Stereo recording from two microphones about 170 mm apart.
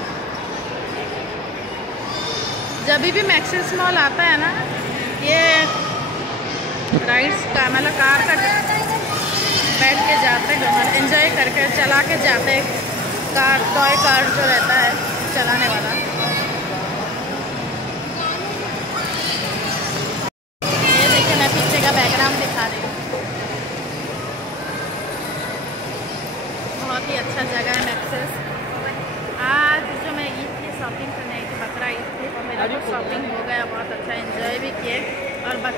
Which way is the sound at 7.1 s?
10° right (ahead or behind).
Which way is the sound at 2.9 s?
15° right (ahead or behind).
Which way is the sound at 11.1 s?
15° right (ahead or behind).